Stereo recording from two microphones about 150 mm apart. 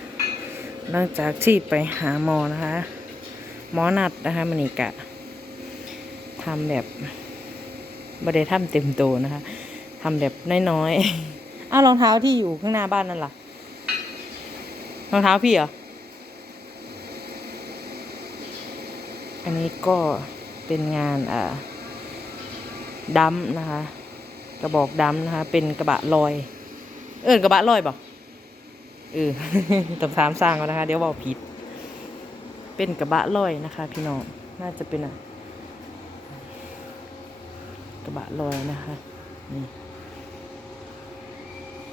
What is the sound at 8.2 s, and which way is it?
Speech, 5° right (ahead or behind).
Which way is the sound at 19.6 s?
5° right (ahead or behind).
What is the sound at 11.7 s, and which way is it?
A woman's voice, 25° right (ahead or behind).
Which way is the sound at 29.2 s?
Centre (ahead or behind).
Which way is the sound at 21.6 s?
90° right.